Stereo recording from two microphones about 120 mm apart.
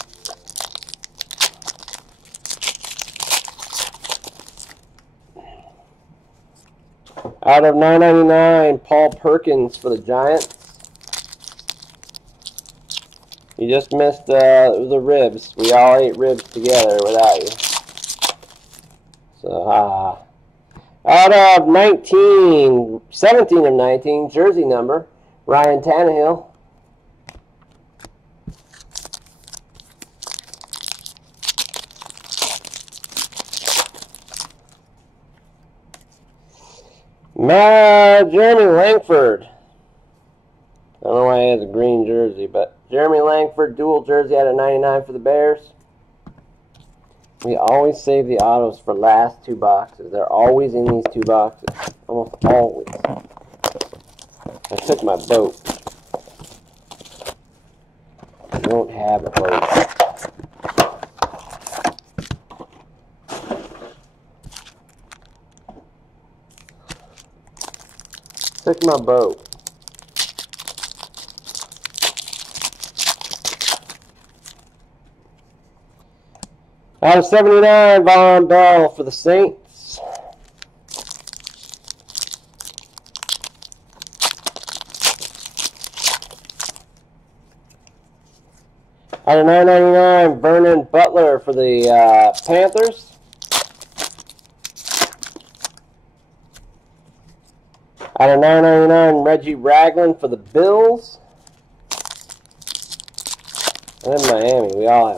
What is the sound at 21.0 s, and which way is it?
A man's voice, 5° right (ahead or behind).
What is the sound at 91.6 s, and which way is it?
A man's voice, 15° right (ahead or behind).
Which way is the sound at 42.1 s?
10° right (ahead or behind).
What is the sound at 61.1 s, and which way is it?
Horse, 5° right (ahead or behind).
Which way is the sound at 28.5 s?
Centre (ahead or behind).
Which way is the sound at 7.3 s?
5° right (ahead or behind).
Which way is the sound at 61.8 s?
5° left (ahead or behind).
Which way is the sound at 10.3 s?
5° right (ahead or behind).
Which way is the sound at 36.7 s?
5° right (ahead or behind).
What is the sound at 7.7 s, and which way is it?
Speech, 5° right (ahead or behind).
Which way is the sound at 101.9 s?
5° right (ahead or behind).